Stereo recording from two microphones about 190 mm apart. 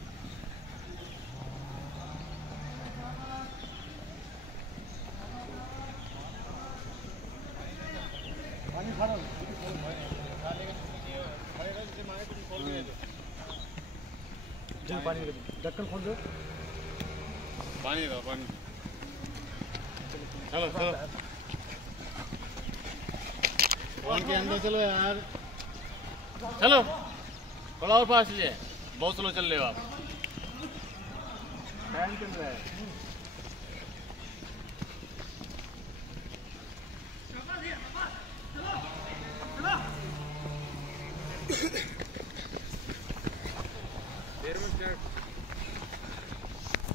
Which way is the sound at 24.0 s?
40° right (ahead or behind).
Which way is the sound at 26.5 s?
25° right (ahead or behind).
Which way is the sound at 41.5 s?
60° right (ahead or behind).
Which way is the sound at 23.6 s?
55° right (ahead or behind).